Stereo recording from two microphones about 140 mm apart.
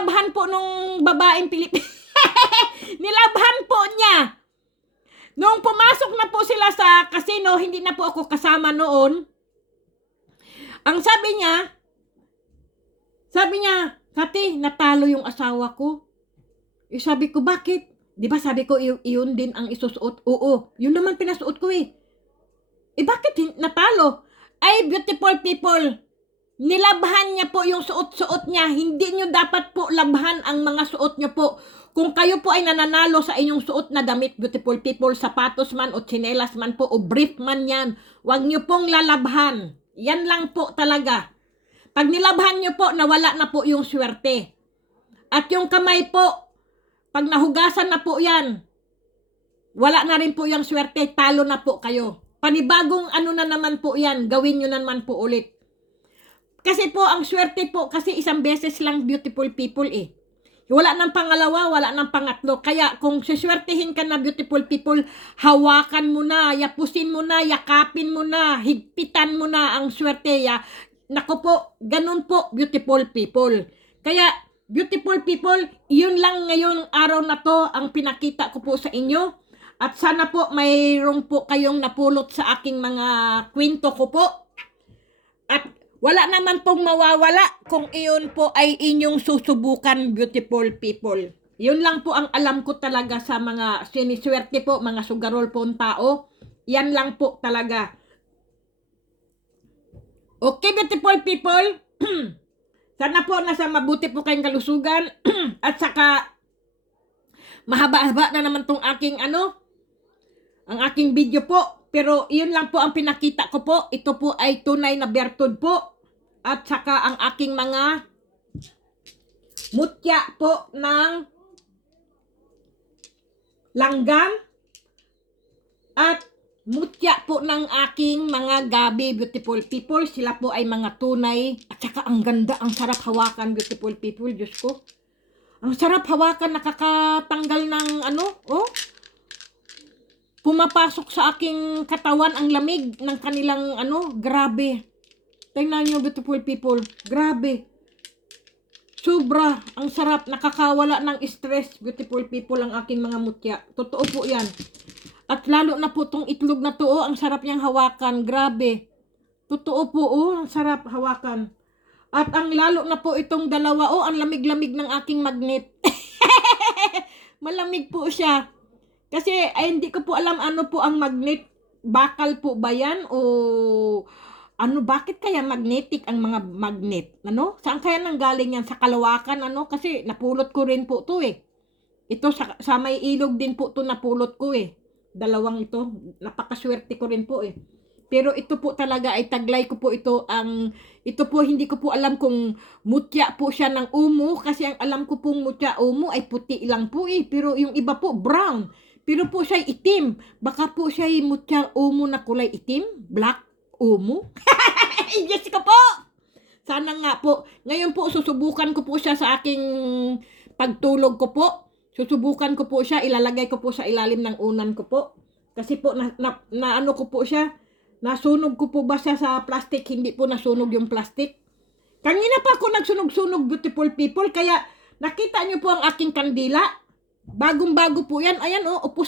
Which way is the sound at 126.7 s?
45° right (ahead or behind).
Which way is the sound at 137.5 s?
50° right (ahead or behind).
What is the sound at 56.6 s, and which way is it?
A woman's voice, 50° right (ahead or behind).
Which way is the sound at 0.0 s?
45° right (ahead or behind).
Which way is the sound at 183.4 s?
45° right (ahead or behind).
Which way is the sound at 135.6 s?
45° right (ahead or behind).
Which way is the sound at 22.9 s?
45° right (ahead or behind).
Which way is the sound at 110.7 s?
45° right (ahead or behind).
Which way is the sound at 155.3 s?
50° right (ahead or behind).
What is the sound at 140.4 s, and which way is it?
Speech, 45° right (ahead or behind).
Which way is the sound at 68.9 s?
45° right (ahead or behind).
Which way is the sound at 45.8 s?
40° right (ahead or behind).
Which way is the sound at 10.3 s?
45° right (ahead or behind).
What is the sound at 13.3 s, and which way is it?
Speech, 40° right (ahead or behind).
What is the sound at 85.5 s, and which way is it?
A woman's voice, 70° right (ahead or behind).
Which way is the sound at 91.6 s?
45° right (ahead or behind).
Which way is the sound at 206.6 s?
50° right (ahead or behind).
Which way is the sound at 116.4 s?
40° right (ahead or behind).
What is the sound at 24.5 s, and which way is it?
Speech, 45° right (ahead or behind).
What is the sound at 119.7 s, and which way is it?
Speech, 40° right (ahead or behind).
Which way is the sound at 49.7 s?
45° right (ahead or behind).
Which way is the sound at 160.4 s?
40° right (ahead or behind).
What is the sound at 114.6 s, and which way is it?
Speech, 40° right (ahead or behind).